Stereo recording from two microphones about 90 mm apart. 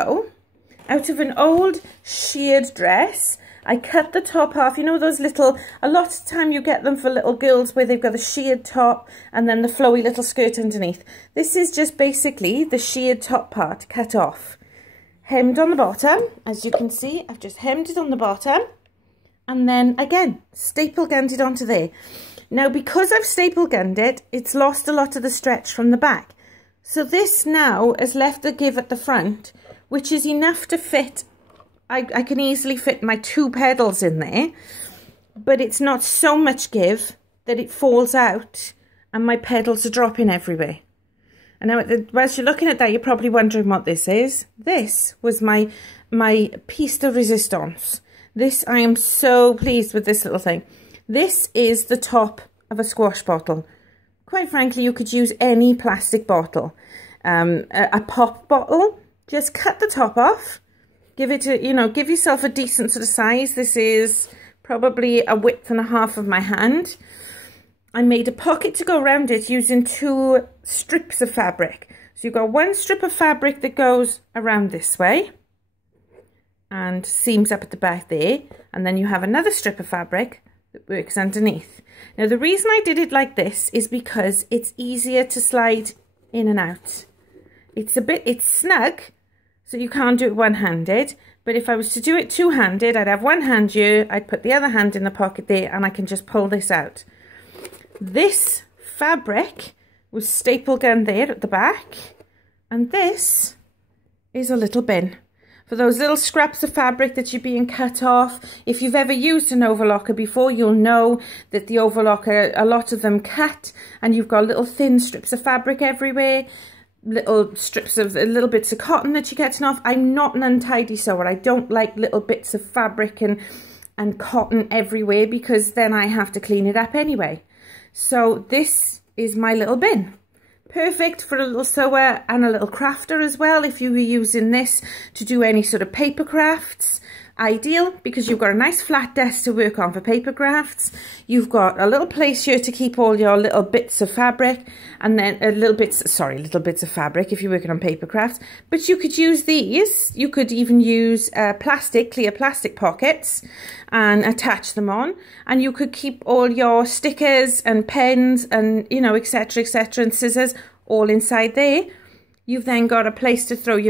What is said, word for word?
out of an old sheared dress. I cut the top off, you know those little, a lot of the time you get them for little girls where they've got a sheared top and then the flowy little skirt underneath. This is just basically the sheared top part cut off. Hemmed on the bottom, as you can see, I've just hemmed it on the bottom and then again, staple gunned it onto there. Now because I've staple gunned it, it's lost a lot of the stretch from the back. So this now has left the give at the front, which is enough to fit. I, I can easily fit my two pedals in there, but it's not so much give that it falls out and my pedals are dropping everywhere. And now, whilst you're looking at that, you're probably wondering what this is. This was my, my piece de resistance. This, I am so pleased with this little thing. This is the top of a squash bottle. Quite frankly, you could use any plastic bottle. Um, a, a pop bottle, just cut the top off. Give it a, you know, give yourself a decent sort of size. This is probably a width and a half of my hand. I made a pocket to go around it using two strips of fabric. So you've got one strip of fabric that goes around this way and seams up at the back there. And then you have another strip of fabric that works underneath. Now the reason I did it like this is because it's easier to slide in and out. It's a bit, it's snug. So you can't do it one-handed, but if I was to do it two-handed, I'd have one hand here, I'd put the other hand in the pocket there, and I can just pull this out. This fabric was staple gunned there at the back, and this is a little bin. For those little scraps of fabric that you're being cut off, if you've ever used an overlocker before, you'll know that the overlocker, a lot of them cut, and you've got little thin strips of fabric everywhere. Little strips of little bits of cotton that you're getting off. I'm not an untidy sewer. I don't like little bits of fabric and and cotton everywhere because then I have to clean it up anyway. So this is my little bin. Perfect for a little sewer and a little crafter as well. If you were using this to do any sort of paper crafts, ideal because you've got a nice flat desk to work on for paper crafts. You've got a little place here to keep all your little bits of fabric and then a little bits, sorry, little bits of fabric if you're working on paper crafts. But you could use these. You could even use uh, plastic, clear plastic pockets and attach them on. And you could keep all your stickers and pens and, you know, et cetera, et cetera, and scissors all inside there. You've then got a place to throw your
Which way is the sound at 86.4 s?
35° left (ahead or behind).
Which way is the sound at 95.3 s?
35° left (ahead or behind).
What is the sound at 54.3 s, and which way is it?
A woman's voice, 35° left (ahead or behind).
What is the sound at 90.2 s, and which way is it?
A woman's voice, 50° left (ahead or behind).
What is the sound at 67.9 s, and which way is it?
Speech, 45° left (ahead or behind).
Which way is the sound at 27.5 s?
50° left (ahead or behind).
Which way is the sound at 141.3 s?
40° left (ahead or behind).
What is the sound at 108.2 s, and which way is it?
A woman's voice, 35° left (ahead or behind).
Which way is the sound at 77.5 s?
35° left (ahead or behind).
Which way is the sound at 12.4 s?
55° left (ahead or behind).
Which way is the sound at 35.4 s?
30° left (ahead or behind).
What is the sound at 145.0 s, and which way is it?
A woman's voice, 15° left (ahead or behind).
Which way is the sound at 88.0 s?
30° left (ahead or behind).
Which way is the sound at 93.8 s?
45° left (ahead or behind).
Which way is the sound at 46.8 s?
45° left (ahead or behind).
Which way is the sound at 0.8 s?
20° left (ahead or behind).